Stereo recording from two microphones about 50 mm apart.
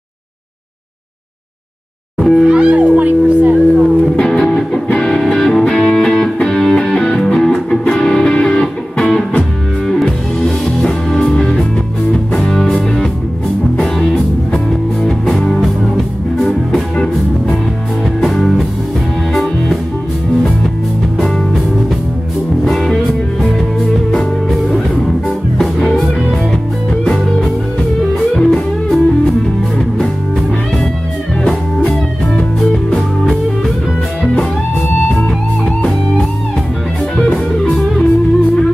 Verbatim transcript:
twenty percent.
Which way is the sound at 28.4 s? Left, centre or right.
Centre.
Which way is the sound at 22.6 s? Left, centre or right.
Centre.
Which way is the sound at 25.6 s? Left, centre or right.
Centre.